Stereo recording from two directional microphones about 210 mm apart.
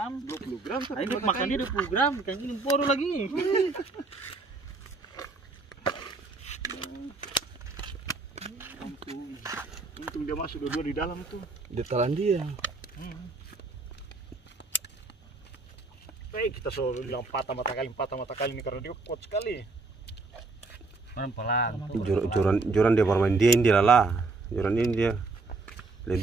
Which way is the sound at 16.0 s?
50° left (ahead or behind).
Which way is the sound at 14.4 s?
55° left (ahead or behind).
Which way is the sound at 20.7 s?
45° left (ahead or behind).